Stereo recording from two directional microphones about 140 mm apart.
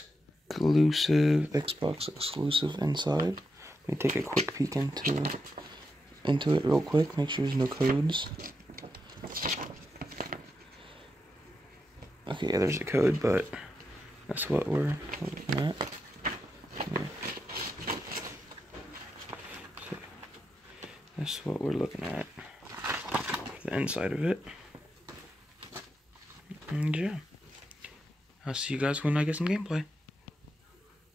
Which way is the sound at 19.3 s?
25° right (ahead or behind).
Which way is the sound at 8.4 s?
90° right.